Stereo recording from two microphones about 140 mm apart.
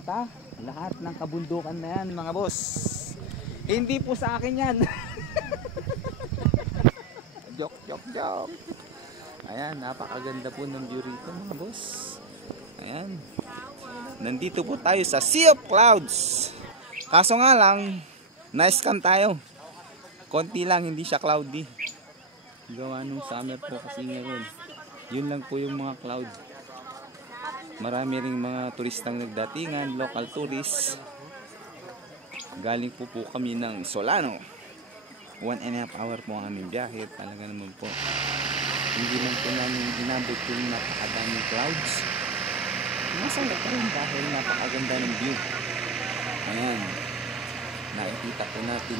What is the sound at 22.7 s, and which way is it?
Speech, 40° right (ahead or behind).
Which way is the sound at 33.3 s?
45° right (ahead or behind).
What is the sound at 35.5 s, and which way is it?
Speech, 55° right (ahead or behind).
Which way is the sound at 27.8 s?
50° right (ahead or behind).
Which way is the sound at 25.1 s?
45° right (ahead or behind).